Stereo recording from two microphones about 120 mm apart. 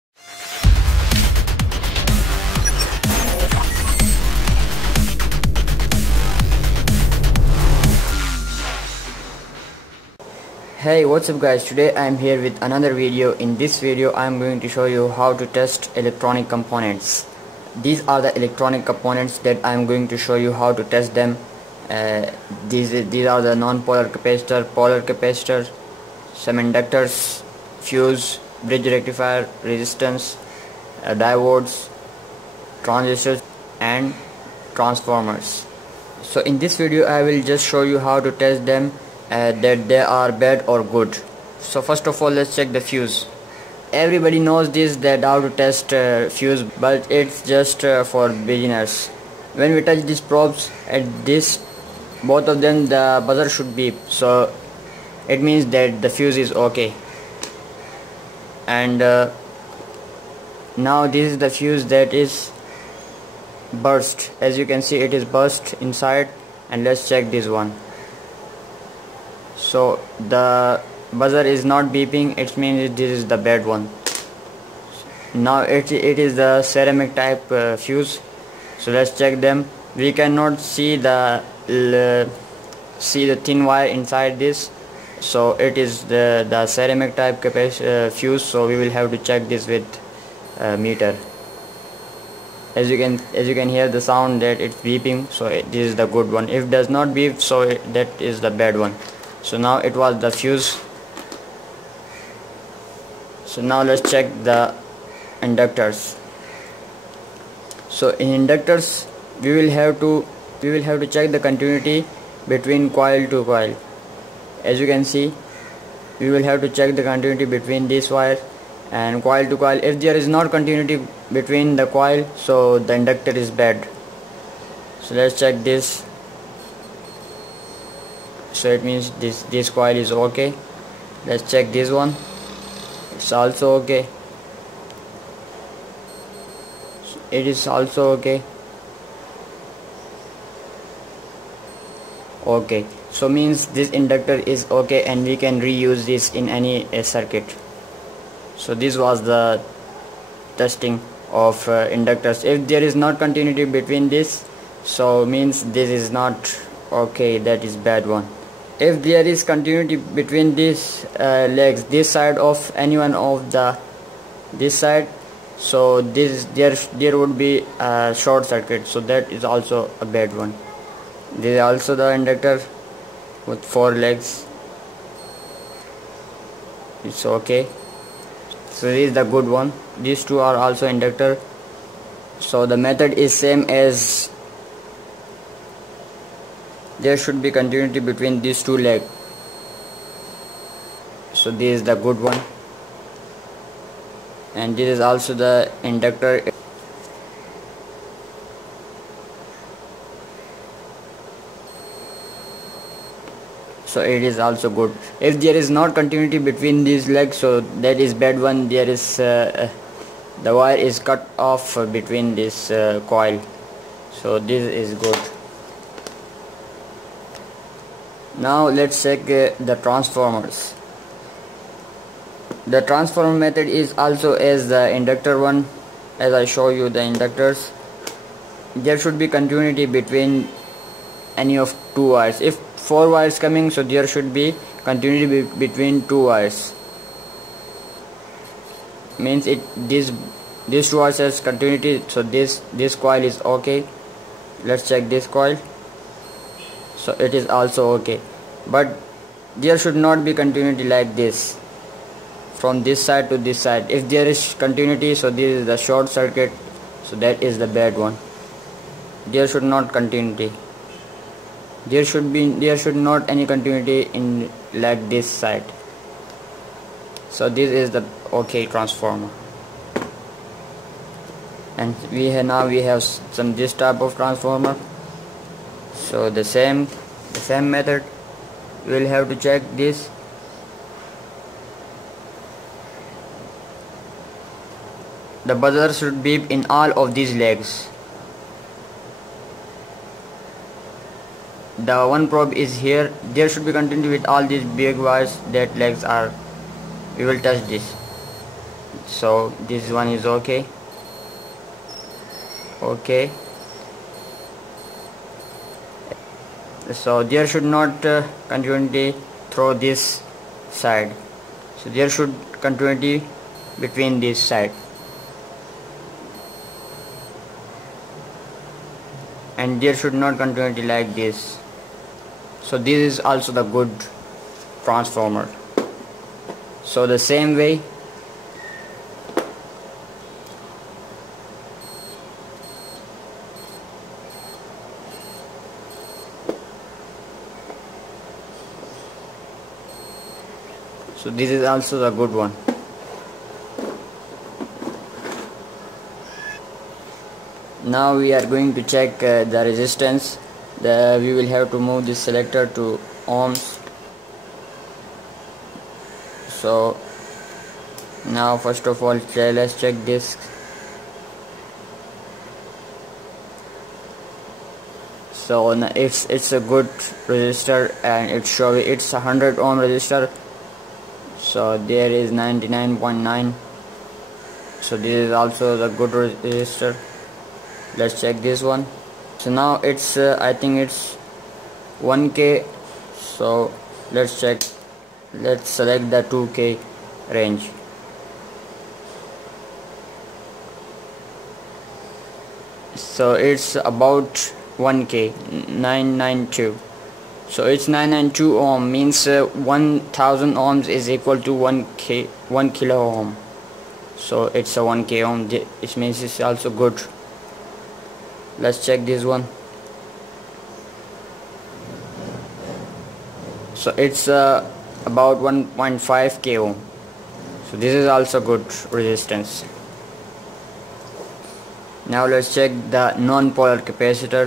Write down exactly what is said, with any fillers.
Hey, what's up guys, today I am here with another video. In this video I am going to show you how to test electronic components. These are the electronic components that I am going to show you how to test them. Uh, these, these are the non-polar capacitor, polar capacitor, some inductors, fuse, bridge rectifier, resistance, uh, diodes, transistors and transformers. So in this video I will just show you how to test them, Uh, that they are bad or good. So first of all, let's check the fuse. Everybody knows this, that how to test uh, fuse, but it's just uh, for beginners. When we touch these probes at this, both of them, the buzzer should beep, so it means that the fuse is okay. And uh, now this is the fuse that is burst. As you can see, it is burst inside. And let's check this one. So the buzzer is not beeping, it means this is the bad one. Now it, it is the ceramic type uh, fuse. So let's check them. We cannot see the uh, see the thin wire inside this, so it is the, the ceramic type uh, fuse, so we will have to check this with uh, meter. As you can as you can hear the sound that it's beeping, so it, this is the good one. If it does not beep, so it, that is the bad one. So now it was the fuse. So now let's check the inductors. So in inductors we will have to we will have to check the continuity between coil to coil. As you can see, we will have to check the continuity between this wire and coil to coil. If there is not continuity between the coil, so the inductor is bad. So let's check this. So it means this this coil is okay. Let's check this one. It's also okay. It is also okay. Okay, so means this inductor is okay and we can reuse this in any uh, circuit. So this was the testing of uh, inductors. If there is not continuity between this, so means this is not okay, that is bad one. If there is continuity between these uh, legs, this side of any one of the this side, so this there there would be a short circuit, so that is also a bad one. This is also the inductor with four legs. It's okay. So this is the good one. These two are also inductor. So the method is same as there should be continuity between these two legs. So this is the good one, and this is also the inductor. So it is also good. If there is not continuity between these legs, so that is bad one. There is uh, the wire is cut off between this uh, coil, so this is good. Now let's check uh, the transformers. The transformer method is also as the inductor one. As I show you the inductors, there should be continuity between any of two wires. If four wires coming, so there should be continuity be between two wires. Means it this this two wires has continuity, so this this coil is okay. Let's check this coil, so it is also okay, but there should not be continuity like this from this side to this side. If there is continuity, so this is the short circuit, so that is the bad one. There should not continuity. There should be there should not any continuity in like this side. So this is the okay transformer. And we have now we have some this type of transformer. So the same the same method, we will have to check this. The buzzer should beep in all of these legs. The one probe is here. There should be continuity with all these big wires that legs are. We will touch this. So this one is okay. Okay. So there should not uh, continuity through this side. So there should continuity between this side. And there should not continuity like this. So this is also the good transformer. So the same way, so this is also the good one. Now we are going to check uh, the resistance. The, we will have to move this selector to ohms. So now first of all let's check this. So it's it's a good resistor, and it's showing it's a one hundred ohm resistor. So there is ninety-nine point nine. So this is also the good resistor. Let's check this one. So now it's uh, I think it's one K. So let's check. Let's select the two K range. So it's about one K, nine ninety-two. So it's nine ninety-two ohm, means uh, one thousand ohms is equal to one K, one kilo ohm. So it's a one K ohm. It means it's also good. Let's check this one. So it's uh, about one point five K ohm. So this is also good resistance. Now let's check the non-polar capacitor.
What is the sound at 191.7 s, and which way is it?
Speech, 5° right (ahead or behind).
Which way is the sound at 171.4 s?
15° right (ahead or behind).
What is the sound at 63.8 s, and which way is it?
Speech, 15° right (ahead or behind).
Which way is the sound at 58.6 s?
5° right (ahead or behind).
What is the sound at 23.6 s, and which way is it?
Speech, 25° right (ahead or behind).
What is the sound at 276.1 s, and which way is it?
Speech, 10° right (ahead or behind).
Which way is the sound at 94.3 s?
20° right (ahead or behind).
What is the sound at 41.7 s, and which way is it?
Speech, 5° left (ahead or behind).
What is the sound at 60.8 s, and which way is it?
Speech, 20° right (ahead or behind).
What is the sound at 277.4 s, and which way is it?
Speech, 15° left (ahead or behind).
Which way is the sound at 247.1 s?
20° right (ahead or behind).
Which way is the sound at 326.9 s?
15° right (ahead or behind).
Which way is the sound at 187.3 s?
15° right (ahead or behind).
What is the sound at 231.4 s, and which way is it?
Speech, 15° right (ahead or behind).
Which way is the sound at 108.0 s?
15° right (ahead or behind).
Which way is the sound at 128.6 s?
20° right (ahead or behind).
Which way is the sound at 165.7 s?
20° right (ahead or behind).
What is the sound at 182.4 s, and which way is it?
Speech, 20° right (ahead or behind).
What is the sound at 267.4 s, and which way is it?
Speech, 20° right (ahead or behind).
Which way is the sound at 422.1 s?
15° right (ahead or behind).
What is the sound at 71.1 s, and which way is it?
Speech, 15° right (ahead or behind).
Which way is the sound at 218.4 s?
20° right (ahead or behind).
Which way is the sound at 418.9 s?
15° right (ahead or behind).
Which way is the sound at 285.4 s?
Centre (ahead or behind).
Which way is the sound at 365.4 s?
25° right (ahead or behind).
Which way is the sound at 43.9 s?
15° right (ahead or behind).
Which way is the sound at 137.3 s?
20° right (ahead or behind).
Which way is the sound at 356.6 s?
30° right (ahead or behind).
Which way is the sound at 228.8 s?
15° right (ahead or behind).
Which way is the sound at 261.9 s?
20° right (ahead or behind).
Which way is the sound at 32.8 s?
20° right (ahead or behind).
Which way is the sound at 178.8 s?
15° right (ahead or behind).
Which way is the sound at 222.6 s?
15° right (ahead or behind).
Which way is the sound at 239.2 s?
20° right (ahead or behind).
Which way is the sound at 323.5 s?
25° left (ahead or behind).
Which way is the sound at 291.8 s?
5° left (ahead or behind).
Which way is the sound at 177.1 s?
15° right (ahead or behind).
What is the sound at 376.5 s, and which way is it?
Speech, 25° right (ahead or behind).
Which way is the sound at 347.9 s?
35° right (ahead or behind).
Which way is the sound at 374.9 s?
25° right (ahead or behind).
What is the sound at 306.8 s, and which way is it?
Speech, 10° left (ahead or behind).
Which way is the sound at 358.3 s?
25° right (ahead or behind).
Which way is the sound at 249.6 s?
20° right (ahead or behind).